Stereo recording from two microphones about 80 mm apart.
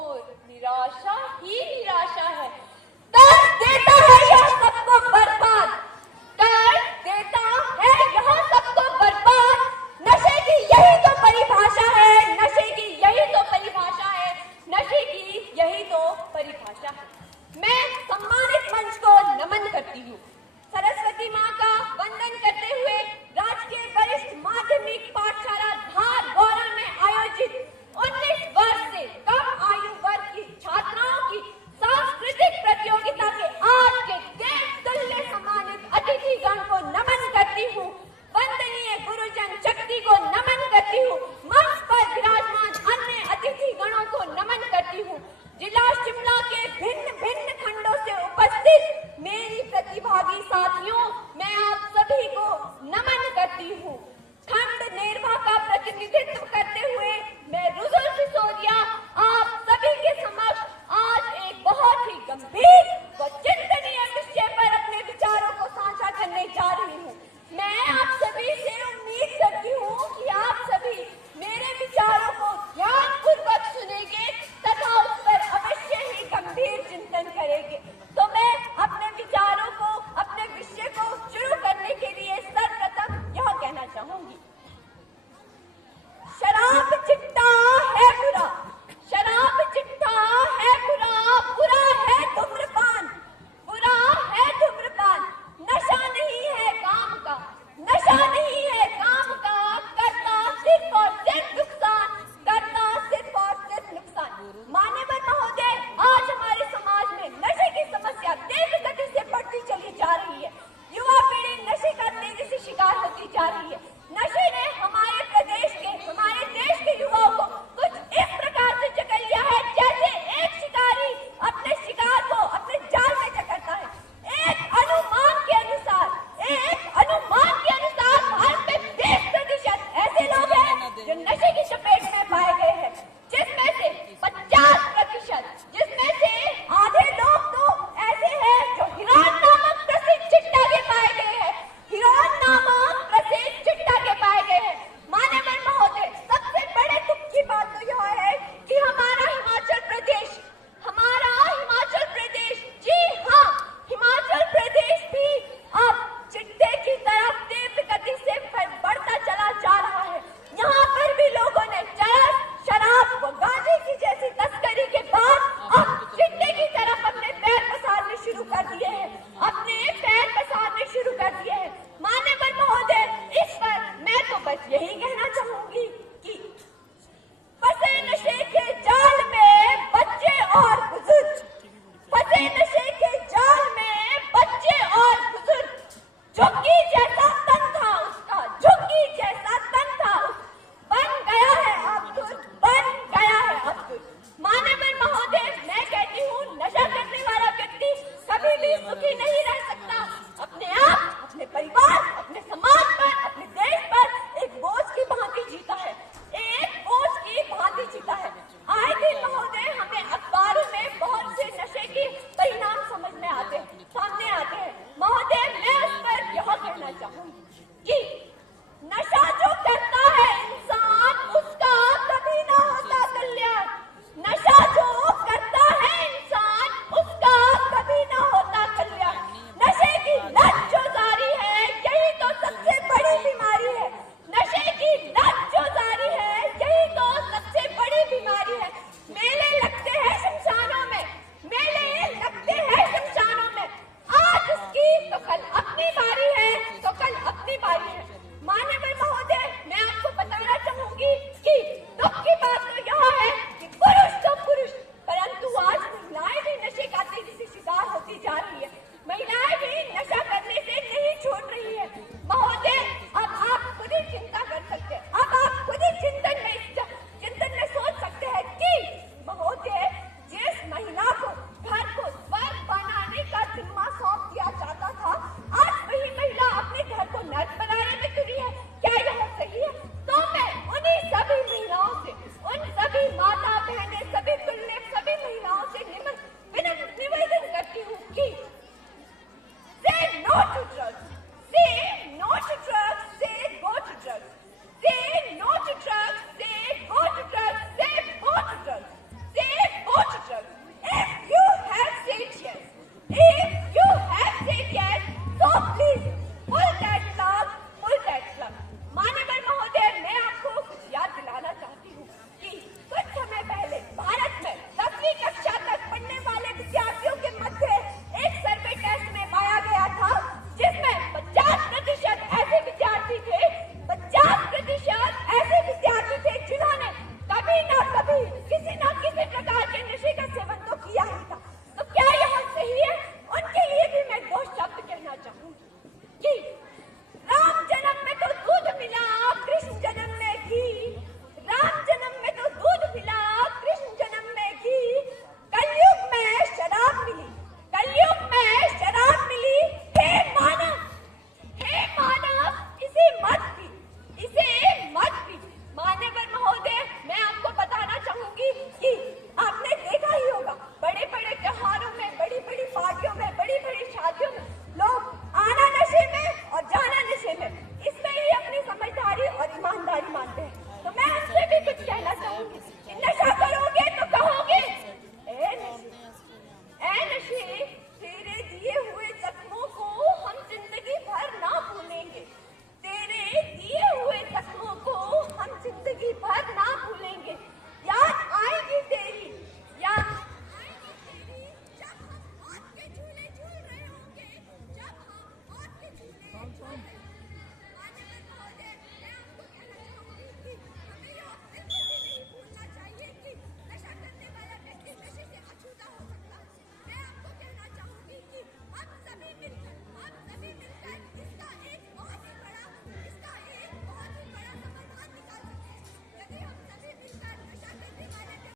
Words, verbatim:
निराशा ही निराशा है, कर देता है यह सबको बर्बाद, कर देता है यह सबको बर्बाद। नशे की यही तो परिभाषा है, नशे की यही तो परिभाषा है, नशे की यही तो परिभाषा है। मैं सम्मानित मंच को नमन करती हूँ। सरस्वती माँ का वंदन करते हुए राजकीय वरिष्ठ माध्यमिक पाठशाला धार गौरा में आयोजित उन्नीस वर्ष से कम आयु वर्ग की छात्राओं की सांस्कृतिक प्रतियोगिता के आज के देवतुल्य सम्मानित अतिथिगण को नमन करती हूँ। वंदनीय गुरुजन शक्ति को नमन करती हूँ। मंच पर विराजमान अन्य अतिथिगणों को नमन करती हूँ। जिला शिमला के भिन्न भिन्न खंडों से उपस्थित मेरी प्रतिभागी साथियों, मैं आप सभी को नमन करती हूँ। खंड नेरवा का प्रतिनिधित्व करते हुए मैं रुजुल सिसोदिया आप सभी के समक्ष आज एक बहुत ही गंभीर व चिंतनीय विषय पर अपने विचारों को साझा करने जा रही हूँ। मैं आप सभी से उम्मीद करती हूँ कि आप सभी मेरे विचारों को ध्यानपूर्वक सुनेंगे तथा उस पर अवश्य ही गंभीर चिंतन करेंगे। तो मैं अपने विचारों को, अपने विषय को शुरू करने के लिए सर्वप्रथम यह कहना चाहूंगी। शराब चिट्टा है बुरा, शराब चिट्टा है बुरा, बुरा है धूम्रपान, बुरा है धूम्रपान। नशा नहीं है काम का, नशा नहीं है काम का, करता सिर्फ और सिर्फ नुकसान, करता सिर्फ और सिर्फ नुकसान। मान्यवर महोदय, आज हमारे समाज में नशे की समस्या तेज गति से बढ़ती चली जा रही है। युवा पीढ़ी नशे का तेजी से शिकार होती जा रही है। नशे ने हमारे प्रदेश के, हमारे देश के युवाओं को कुछ इस प्रकार से जकड़ लिया है जैसे एक शिकारी अपने शिकार को अपने जाल में जकड़ता है। एक अनुमान के अनुसार, एक अनुमान के अनुसार भारत में बीस प्रतिशत ऐसे लोग हैं जो नशे की चपेट में पाए गए हैं, जिसमें से पचास प्रतिशत, जिसमें से आधे लोग तो ऐसे हैं जो हिरान नामक प्रसिद्ध चिट्टा के पाए गए हैं, हिरान नामक प्रसिद्ध चिट्टा के पाए गए हैं। मान्यवर महोदय, सबसे बड़े दुख की बात तो यह है कि हमारा हिमाचल प्रदेश, हमारा हिमाचल प्रदेश, जी हाँ, हिमाचल प्रदेश भी अब चिट्टे की तरफ तीव्र गति से बढ़ता चला जा रहा है। यहाँ पर भी लोगों ने चरस, शराब व गांजे की जैसी तस्करी के बाद अब चिट्टे की तरफ अपने पैर पसारने शुरू कर दिए हैं, अपने पैर पसारने शुरू कर दिए हैं। मान्यवर महोदय, इस पर मैं तो बस यही कहना चाहूंगी कि फंसे नशे के जाल में बच्चे और बुजुर्ग, फंसे नशे के जाल में बच्चे और बुजुर्ग। झुग्गी जैसा तन था उसका, झुग्गी जैसा तन था, बन गया है अब्दुल, बन गया है अब्दुल। मान्यवर महोदय, मैं कहती हूँ नशा करने वाला व्यक्ति कभी भी सुखी नहीं रह सकता। अपने आप, अपने परिवार, अपने समाज पर, अपने देश पर एक बोझ की भांति जीता है, एक बोझ की भांति जीता है। आए दिन महोदय हमें अखबारों में बहुत से नशे के परिणाम समझ में आते हैं, सामने आते हैं। महोदय, मैं उस पर यह कहना चाहूंगी कि नशा जो करता है इंसान उसका कभी ना होता कल्याण। नशा जो करता है इंसान उसका कभी ना होता कल्याण। नशे की लत जो जारी है यही तो सबसे बड़ी बीमारी है। नशे की लत जो जारी है यही तो सबसे बड़ी बीमारी है। मेले लगते हैं शमशानों में, मेले लगते हैं शमशानों में। आज उसकी तो कल अपनी बारी है, तो कल अपनी बारी है। माननीय महोदय, मैं आपको बताना चाहूंगी कि दुख की बात तो यह है कि पुरुष तो पुरुष, परंतु आज महिलाएं भी नशे का तेजी से शिकार होती जा रही है। महिलाएं भी नशा करने से नहीं छोड़ रही है। महोदय, अब आप खुद ही चिंता कर सकते हैं, अब आप खुद ही चिंतन में चिंतन में सोच सकते हैं कि महोदय जिस महिला को घर को स्वर्ग बनाने का जिम्मा सौंप दिया जाता था, आज वही महिला अपने घर को नर्क बनाने में तुली है। क्या यह सही है? तो मैं उन्हीं सभी महिलाओं से, उन सभी माता बहनें, सभी तुल्य सभी महिलाओं से निवेदन करती हूँ कि say no to drugs, say no to drugs, say go to drugs, say no to drugs, say go to drugs, say go to drugs, say go to drugs. If you have said yes, if you have said yes, so please pull that plug, pull that plug. माननीय महोदय, मैं आपको कुछ याद दिलाना चाहती हूँ कि कुछ समय पहले भारत में दसवीं कक्षा तक पढ़ने वाले विद्यार्थियों के मध्य एक सर्वे टेस्ट में पाया गया था जिसमें पचास प्रतिशत ऐसे विद्यार्थी थे, पचास प्रतिशत ऐसे विद्यार्थी थे जिन्होंने कभी ना कभी किसी न किसी प्रकार के नशे का सेवन तो किया ही था। तो क्या यह सही है? उनके लिए भी मैं दो शब्द कहना चाहूंगी कि राम जन्म में तो दूध मिला, कृष्ण जन्म में घी। राम जन्म में तो दूध मिला, कृष्ण जन्म में घी। कलयुग में शराब मिली, कलयुग में शराब मिली। हे मानव, हे मानव, इसे मत पी, इसे मत पी। मान्यवर महोदय, मैं आपको बताना चाहूंगी कि आपने देखा ही होगा बड़े बड़े त्योहारों में, बड़ी बड़ी पार्टियों में, बड़ी बड़ी शादियों में लोग आना नशे में और जाना नशे में, इसमें ही अपनी समझदारी और ईमानदारी मानते हैं। तो मैं उनसे भी कुछ कहना चाहूंगी कि नशा करोगे तो कहोगे ए नशे, ए नशे, तेरे दिए हुए जख्मों को हम जिंदगी भर ना भूलेंगे, तेरे दिए हुए जख्मों को हम जिंदगी भर ना भूलेंगे। याद आएगी तेरी, याद जब हम मौत के झूले झूल रहे होंगे, जब हम मौत के झूले झूल रहे होंगे। माननीय महोदय, मैं आपको कहना चाहूंगी कि हमें यह बिल्कुल भी नहीं भूलना चाहिए कि नशा करने वाला व्यक्ति नशे से अछूता हो सकता है। मैं आपको कहना चाहूंगी कि हम सभी मिलकर, हम सभी मिलकर इसका एक बहुत ही बड़ा, इसका एक बहुत ही बड़ा समाधान निकाल सकते हैं। यदि हम सभी मिलकर नशा करने वाले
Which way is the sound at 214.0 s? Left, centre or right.
Right.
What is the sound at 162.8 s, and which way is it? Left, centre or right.
Snicker, right.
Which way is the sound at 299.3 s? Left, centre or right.
Right.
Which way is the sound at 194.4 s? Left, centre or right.
Right.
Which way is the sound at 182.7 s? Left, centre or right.
Right.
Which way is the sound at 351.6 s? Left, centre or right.
Right.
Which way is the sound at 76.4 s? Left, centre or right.
Centre.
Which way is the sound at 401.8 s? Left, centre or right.
Right.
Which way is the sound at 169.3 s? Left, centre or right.
Right.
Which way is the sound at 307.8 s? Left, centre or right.
Right.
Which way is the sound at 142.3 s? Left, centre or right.
Right.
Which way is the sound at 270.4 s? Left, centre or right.
Right.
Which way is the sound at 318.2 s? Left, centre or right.
Right.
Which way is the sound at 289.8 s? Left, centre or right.
Right.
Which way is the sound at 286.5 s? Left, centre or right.
Right.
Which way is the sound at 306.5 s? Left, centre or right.
Right.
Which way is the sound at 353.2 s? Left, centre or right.
Right.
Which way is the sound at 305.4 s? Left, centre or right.
Right.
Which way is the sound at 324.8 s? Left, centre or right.
Right.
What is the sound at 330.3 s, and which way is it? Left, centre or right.
Music, right.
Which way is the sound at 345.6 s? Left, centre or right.
Right.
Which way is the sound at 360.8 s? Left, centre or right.
Right.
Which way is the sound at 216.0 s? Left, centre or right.
Right.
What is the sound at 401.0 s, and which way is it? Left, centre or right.
Chatter, right.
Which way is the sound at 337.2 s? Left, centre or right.
Right.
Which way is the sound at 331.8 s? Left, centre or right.
Right.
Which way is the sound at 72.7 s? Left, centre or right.
Right.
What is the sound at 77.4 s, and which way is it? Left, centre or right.
Music, right.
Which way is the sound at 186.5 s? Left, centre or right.
Right.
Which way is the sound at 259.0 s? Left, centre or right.
Right.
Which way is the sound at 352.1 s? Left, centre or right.
Right.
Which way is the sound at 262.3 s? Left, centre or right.
Right.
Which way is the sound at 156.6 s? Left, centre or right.
Right.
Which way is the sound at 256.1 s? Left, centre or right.
Right.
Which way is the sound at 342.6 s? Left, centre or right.
Right.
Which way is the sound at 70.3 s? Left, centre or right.
Right.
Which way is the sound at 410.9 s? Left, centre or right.
Right.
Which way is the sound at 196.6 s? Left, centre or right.
Right.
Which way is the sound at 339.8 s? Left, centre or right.
Right.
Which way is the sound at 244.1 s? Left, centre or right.
Right.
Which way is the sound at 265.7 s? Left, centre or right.
Right.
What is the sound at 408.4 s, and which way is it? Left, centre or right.
Music, right.